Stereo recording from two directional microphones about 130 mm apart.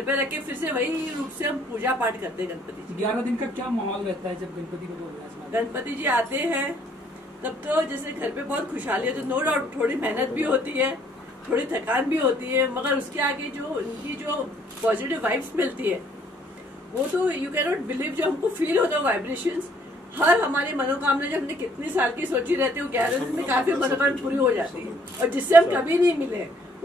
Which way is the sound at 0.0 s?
15° right (ahead or behind).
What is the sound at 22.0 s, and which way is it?
A woman's voice, 15° right (ahead or behind).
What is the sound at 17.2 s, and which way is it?
A woman's voice, 15° right (ahead or behind).